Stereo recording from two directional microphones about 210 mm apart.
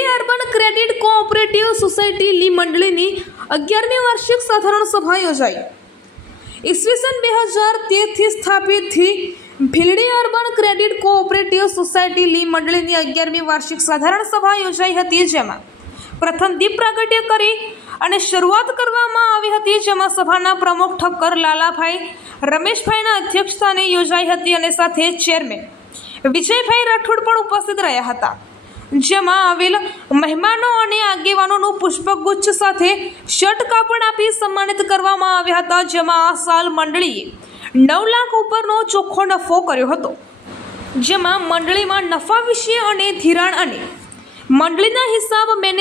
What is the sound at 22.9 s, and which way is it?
A woman's voice, 5° left (ahead or behind).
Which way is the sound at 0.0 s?
10° left (ahead or behind).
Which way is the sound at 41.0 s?
5° left (ahead or behind).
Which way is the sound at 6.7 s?
15° left (ahead or behind).